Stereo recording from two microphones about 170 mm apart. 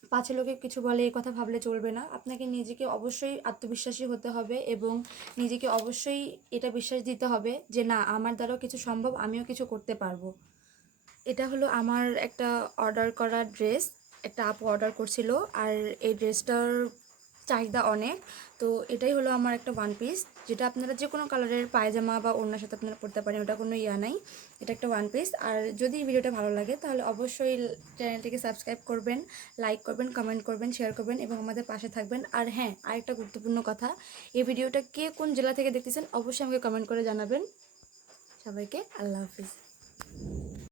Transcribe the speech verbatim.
পাছে লোকে কিছু বলে এই কথা ভাবলে চলবে না। আপনাকে নিজেকে অবশ্যই আত্মবিশ্বাসী হতে হবে এবং নিজেকে অবশ্যই এটা বিশ্বাস দিতে হবে যে না, আমার দ্বারাও কিছু সম্ভব, আমিও কিছু করতে পারবো। এটা হলো আমার একটা অর্ডার করা ড্রেস, একটা আপু অর্ডার করছিল, আর এই ড্রেসটার চাহিদা অনেক। তো এটাই হলো আমার একটা ওয়ান পিস, যেটা আপনারা যে কোনো কালারের পায়জামা বা ওড়নার সাথে আপনারা পরতে পারেন, ওটা কোনো ইয়া নাই। এটা একটা ওয়ান পিস। আর যদি ভিডিওটা ভালো লাগে তাহলে অবশ্যই চ্যানেলটিকে সাবস্ক্রাইব করবেন, লাইক করবেন, কমেন্ট করবেন, শেয়ার করবেন এবং আমাদের পাশে থাকবেন। আর হ্যাঁ, আরেকটা গুরুত্বপূর্ণ কথা, এই ভিডিওটা কে কোন জেলা থেকে দেখতেছেন অবশ্যই আমাকে কমেন্ট করে জানাবেন। সবাইকে আল্লাহ হাফিজ।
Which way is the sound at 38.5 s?
55° right (ahead or behind).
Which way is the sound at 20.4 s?
60° right (ahead or behind).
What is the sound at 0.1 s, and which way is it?
Speech, 45° right (ahead or behind).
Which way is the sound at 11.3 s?
60° right (ahead or behind).